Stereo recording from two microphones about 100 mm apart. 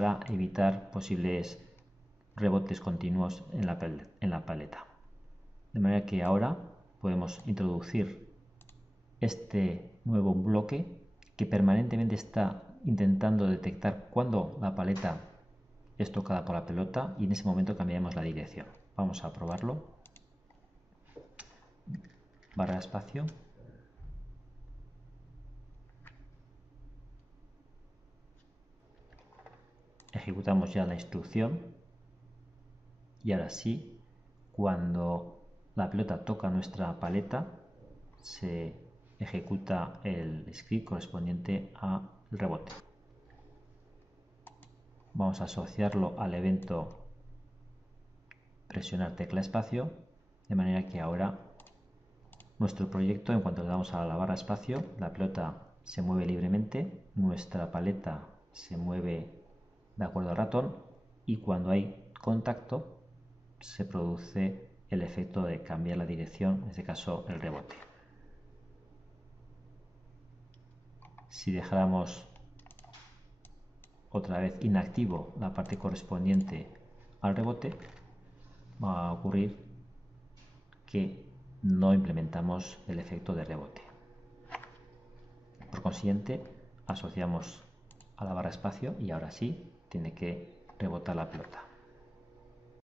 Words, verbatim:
para evitar posibles rebotes continuos en la, en la paleta. De manera que ahora podemos introducir este nuevo bloque que permanentemente está intentando detectar cuándo la paleta es tocada por la pelota, y en ese momento cambiamos la dirección. Vamos a probarlo. Barra espacio. Ejecutamos ya la instrucción y ahora sí, cuando la pelota toca nuestra paleta, se ejecuta el script correspondiente al rebote. Vamos a asociarlo al evento presionar tecla espacio, de manera que ahora nuestro proyecto, en cuanto le damos a la barra espacio, la pelota se mueve libremente, nuestra paleta se mueve de acuerdo al ratón, y cuando hay contacto se produce el efecto de cambiar la dirección, en este caso el rebote. Si dejáramos otra vez inactivo la parte correspondiente al rebote, va a ocurrir que no implementamos el efecto de rebote. Por consiguiente, asociamos a la barra espacio y ahora sí tiene que rebotar la pelota.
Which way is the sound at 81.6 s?
5° right (ahead or behind).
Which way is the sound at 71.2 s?
5° right (ahead or behind).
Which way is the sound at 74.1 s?
5° right (ahead or behind).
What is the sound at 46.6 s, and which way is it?
Speech, 5° right (ahead or behind).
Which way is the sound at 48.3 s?
5° right (ahead or behind).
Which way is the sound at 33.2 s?
5° right (ahead or behind).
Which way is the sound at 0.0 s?
5° right (ahead or behind).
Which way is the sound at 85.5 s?
5° right (ahead or behind).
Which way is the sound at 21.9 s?
5° right (ahead or behind).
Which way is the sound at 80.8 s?
5° right (ahead or behind).